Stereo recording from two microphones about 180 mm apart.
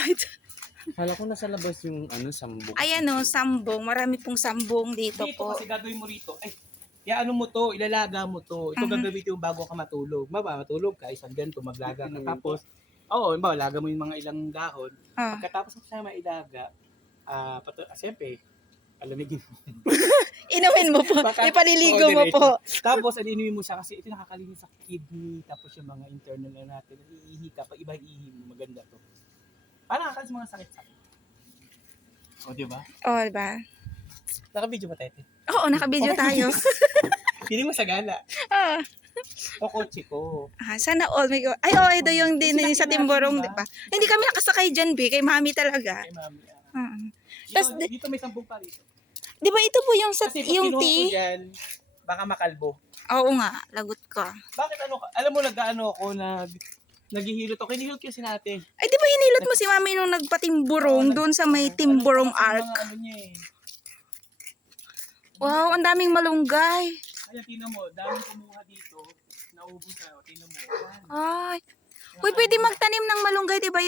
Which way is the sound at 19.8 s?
20° right (ahead or behind).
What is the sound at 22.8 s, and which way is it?
A woman's voice, 15° right (ahead or behind).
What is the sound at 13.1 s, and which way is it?
A man's voice, 20° left (ahead or behind).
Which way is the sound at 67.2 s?
20° left (ahead or behind).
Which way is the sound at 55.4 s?
Centre (ahead or behind).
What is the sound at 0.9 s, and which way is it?
Speech, 65° left (ahead or behind).